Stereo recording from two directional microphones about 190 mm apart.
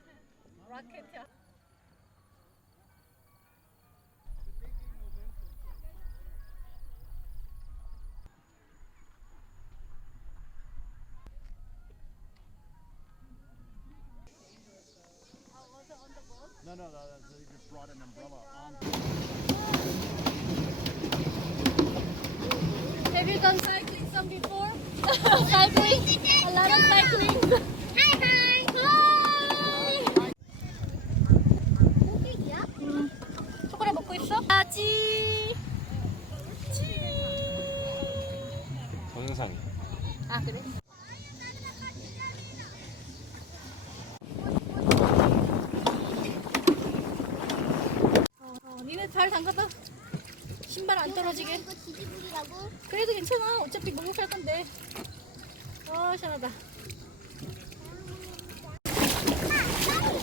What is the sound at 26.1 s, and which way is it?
A child's voice, 45° right (ahead or behind).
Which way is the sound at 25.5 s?
25° right (ahead or behind).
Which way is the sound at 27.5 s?
55° right (ahead or behind).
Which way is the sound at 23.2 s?
45° right (ahead or behind).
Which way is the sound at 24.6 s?
25° right (ahead or behind).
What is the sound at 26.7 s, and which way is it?
A child's voice, 60° right (ahead or behind).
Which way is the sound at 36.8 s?
20° right (ahead or behind).